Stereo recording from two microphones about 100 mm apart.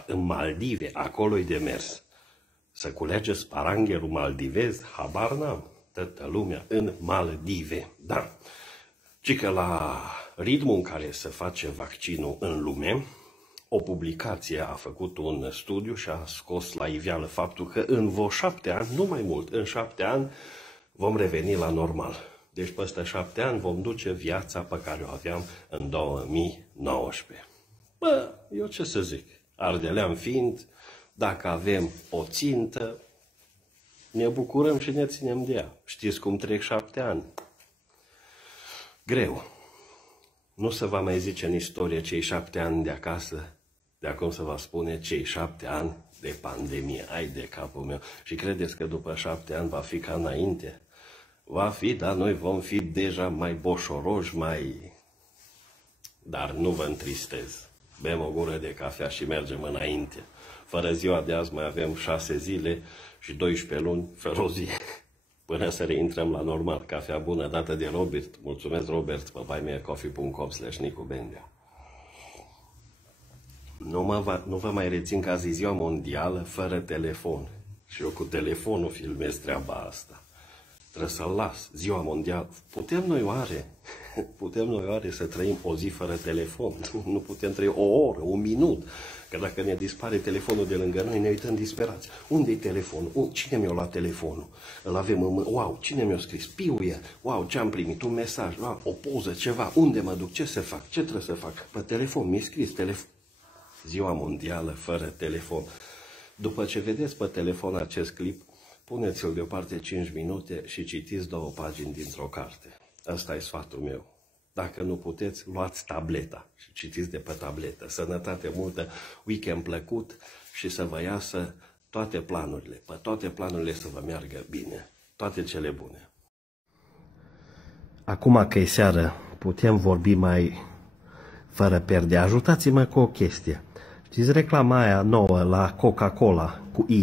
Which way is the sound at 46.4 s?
10° left (ahead or behind).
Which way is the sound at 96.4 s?
Centre (ahead or behind).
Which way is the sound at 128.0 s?
Centre (ahead or behind).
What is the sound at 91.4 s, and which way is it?
Speech, centre (ahead or behind).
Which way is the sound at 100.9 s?
15° left (ahead or behind).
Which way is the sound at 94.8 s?
15° left (ahead or behind).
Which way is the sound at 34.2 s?
10° left (ahead or behind).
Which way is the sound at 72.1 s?
Centre (ahead or behind).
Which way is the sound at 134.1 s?
15° right (ahead or behind).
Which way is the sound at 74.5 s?
15° left (ahead or behind).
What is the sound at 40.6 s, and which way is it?
Speech, centre (ahead or behind).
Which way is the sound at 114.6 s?
5° left (ahead or behind).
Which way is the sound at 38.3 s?
5° left (ahead or behind).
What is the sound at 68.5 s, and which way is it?
Speech, 5° left (ahead or behind).